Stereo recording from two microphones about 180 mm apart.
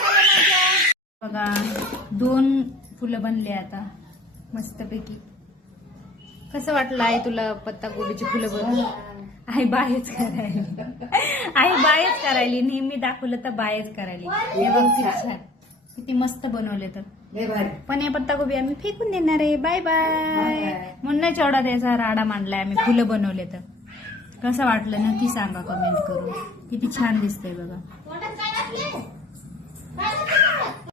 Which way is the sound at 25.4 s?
20° left (ahead or behind).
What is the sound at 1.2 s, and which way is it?
A woman's voice, 10° left (ahead or behind).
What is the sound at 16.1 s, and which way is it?
A woman's voice, 30° left (ahead or behind).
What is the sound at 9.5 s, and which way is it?
A woman's voice, 10° left (ahead or behind).